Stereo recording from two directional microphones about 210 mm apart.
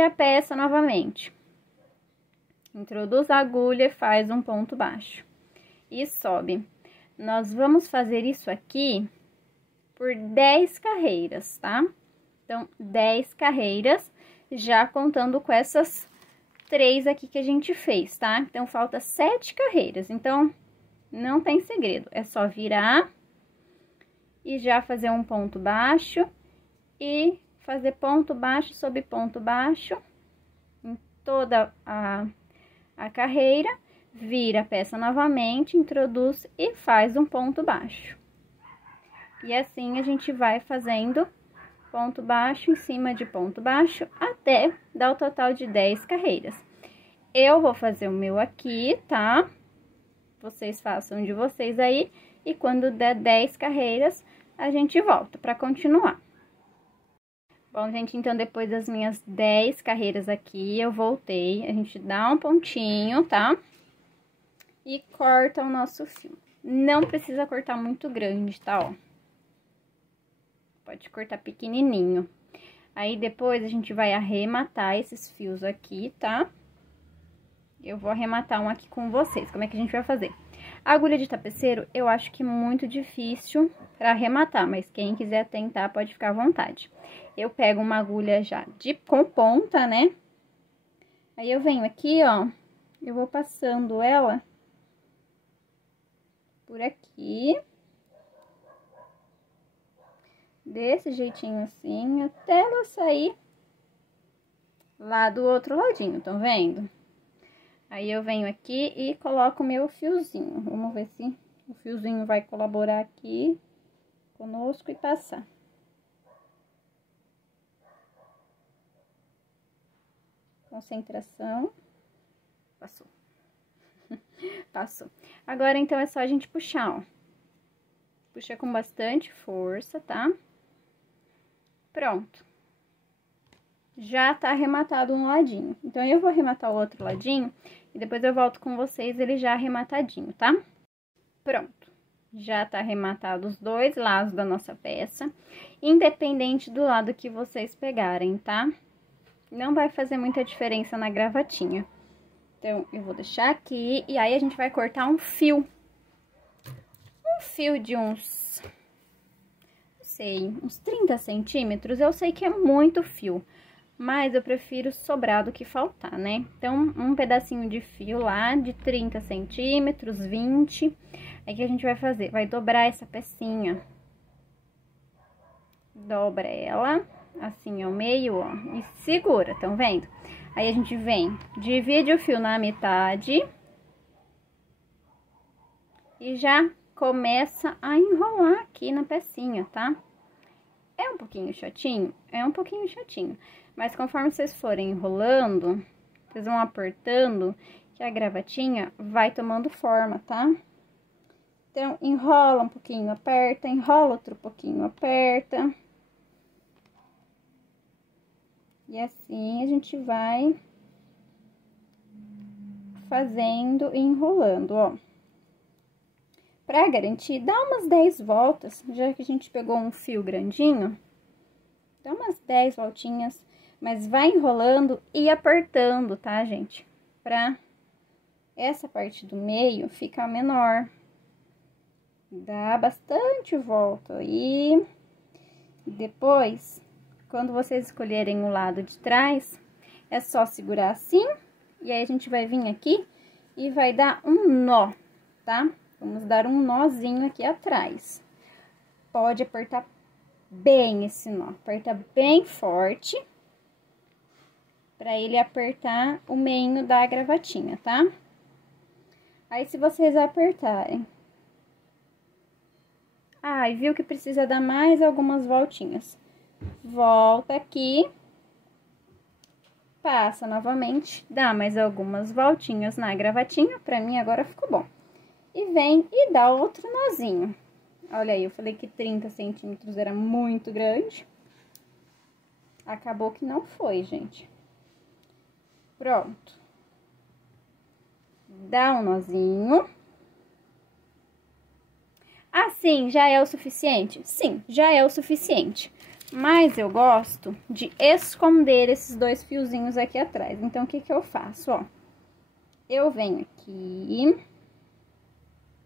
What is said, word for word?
a peça novamente. Introduz a agulha e faz um ponto baixo. E sobe. Nós vamos fazer isso aqui por dez carreiras, tá? Então, dez carreiras, já contando com essas três aqui que a gente fez, tá? Então, falta sete carreiras. Então, não tem segredo. É só virar e já fazer um ponto baixo e fazer ponto baixo sobre ponto baixo em toda a, a carreira. Vira a peça novamente, introduz e faz um ponto baixo. E assim a gente vai fazendo ponto baixo em cima de ponto baixo até dar o total de dez carreiras. Eu vou fazer o meu aqui, tá? Vocês façam de vocês aí e quando der dez carreiras, a gente volta para continuar. Bom, gente, então depois das minhas dez carreiras aqui, eu voltei, a gente dá um pontinho, tá? E corta o nosso fio. Não precisa cortar muito grande, tá, ó. Pode cortar pequenininho. Aí, depois, a gente vai arrematar esses fios aqui, tá? Eu vou arrematar um aqui com vocês. Como é que a gente vai fazer? A agulha de tapeceiro, eu acho que é muito difícil pra arrematar, mas quem quiser tentar, pode ficar à vontade. Eu pego uma agulha já de, com ponta, né? Aí, eu venho aqui, ó, eu vou passando ela por aqui, desse jeitinho assim, até ela sair lá do outro ladinho, estão vendo? Aí, eu venho aqui e coloco o meu fiozinho. Vamos ver se o fiozinho vai colaborar aqui conosco e passar. Concentração. Passou. Passou. Agora, então, é só a gente puxar, ó. Puxa com bastante força, tá? Pronto. Já tá arrematado um ladinho. Então, eu vou arrematar o outro ladinho e depois eu volto com vocês ele já arrematadinho, tá? Pronto. Já tá arrematado os dois lados da nossa peça, independente do lado que vocês pegarem, tá? Não vai fazer muita diferença na gravatinha. Então, eu vou deixar aqui e aí a gente vai cortar um fio. Um fio de uns não sei, uns trinta centímetros. Eu sei que é muito fio, mas eu prefiro sobrar do que faltar, né? Então, um pedacinho de fio lá de trinta centímetros, vinte. Aí, o que a gente vai fazer? Vai dobrar essa pecinha. Dobra ela, assim, ao meio, ó, e segura, tão vendo? Aí, a gente vem, divide o fio na metade e já começa a enrolar aqui na pecinha, tá? É um pouquinho chatinho? É um pouquinho chatinho. Mas conforme vocês forem enrolando, vocês vão apertando, que a gravatinha vai tomando forma, tá? Então, enrola um pouquinho, aperta, enrola outro pouquinho, aperta. E assim a gente vai fazendo e enrolando, ó. Pra garantir, dá umas dez voltas, já que a gente pegou um fio grandinho, dá umas dez voltinhas, mas vai enrolando e apertando, tá, gente? Pra essa parte do meio ficar menor. Dá bastante volta aí. Depois, quando vocês escolherem o lado de trás, é só segurar assim, e aí a gente vai vir aqui e vai dar um nó, tá? Vamos dar um nozinho aqui atrás. Pode apertar bem esse nó, aperta bem forte, pra ele apertar o meio da gravatinha, tá? Aí, se vocês apertarem, ah, e viu que precisa dar mais algumas voltinhas, volta aqui, passa novamente, dá mais algumas voltinhas na gravatinha, pra mim agora ficou bom. E vem e dá outro nozinho. Olha aí, eu falei que trinta centímetros era muito grande. Acabou que não foi, gente. Pronto. Dá um nozinho. Assim, já é o suficiente? Sim, já é o suficiente. Mas eu gosto de esconder esses dois fiozinhos aqui atrás. Então, o que que eu faço, ó? Eu venho aqui...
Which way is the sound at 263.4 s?
10° left (ahead or behind).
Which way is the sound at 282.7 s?
15° left (ahead or behind).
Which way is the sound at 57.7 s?
5° left (ahead or behind).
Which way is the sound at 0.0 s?
10° left (ahead or behind).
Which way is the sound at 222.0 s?
20° left (ahead or behind).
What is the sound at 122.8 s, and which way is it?
Speech, 15° left (ahead or behind).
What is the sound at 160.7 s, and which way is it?
A woman's voice, 25° left (ahead or behind).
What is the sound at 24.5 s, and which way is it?
A woman's voice, 5° left (ahead or behind).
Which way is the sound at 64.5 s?
20° left (ahead or behind).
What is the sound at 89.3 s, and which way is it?
A woman's voice, 20° left (ahead or behind).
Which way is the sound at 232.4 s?
15° left (ahead or behind).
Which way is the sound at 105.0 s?
15° left (ahead or behind).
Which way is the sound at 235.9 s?
15° left (ahead or behind).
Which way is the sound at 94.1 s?
20° left (ahead or behind).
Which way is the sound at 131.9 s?
5° left (ahead or behind).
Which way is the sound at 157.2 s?
Centre (ahead or behind).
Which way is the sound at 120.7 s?
20° left (ahead or behind).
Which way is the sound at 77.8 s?
Centre (ahead or behind).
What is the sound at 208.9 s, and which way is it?
Speech, 15° left (ahead or behind).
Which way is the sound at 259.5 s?
20° left (ahead or behind).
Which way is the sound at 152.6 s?
30° left (ahead or behind).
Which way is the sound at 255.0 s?
20° left (ahead or behind).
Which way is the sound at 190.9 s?
10° left (ahead or behind).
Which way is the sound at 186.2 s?
10° left (ahead or behind).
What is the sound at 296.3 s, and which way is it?
A woman's voice, 5° right (ahead or behind).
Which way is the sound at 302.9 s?
15° left (ahead or behind).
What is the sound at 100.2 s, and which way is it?
Speech, 15° left (ahead or behind).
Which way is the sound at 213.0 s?
20° left (ahead or behind).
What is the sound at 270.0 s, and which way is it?
A woman's voice, 20° left (ahead or behind).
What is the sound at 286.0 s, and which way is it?
Speech, 20° left (ahead or behind).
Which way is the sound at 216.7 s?
15° left (ahead or behind).